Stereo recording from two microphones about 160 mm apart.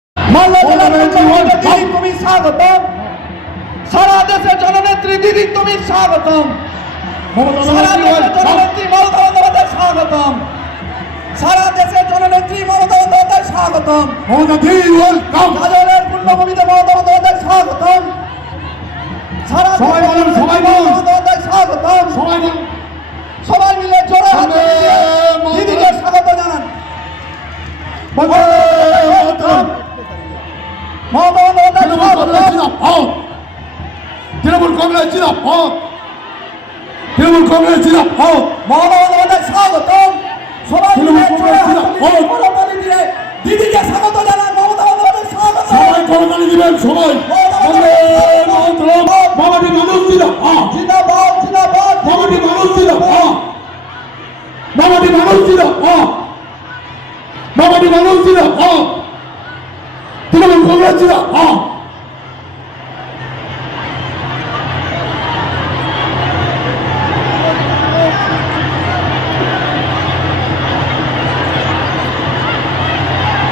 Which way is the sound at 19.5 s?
30° right (ahead or behind).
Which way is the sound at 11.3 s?
40° right (ahead or behind).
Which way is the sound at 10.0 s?
90° right.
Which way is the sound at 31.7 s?
10° right (ahead or behind).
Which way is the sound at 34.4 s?
Centre (ahead or behind).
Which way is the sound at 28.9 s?
20° right (ahead or behind).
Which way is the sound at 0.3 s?
35° right (ahead or behind).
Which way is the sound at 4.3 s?
90° right.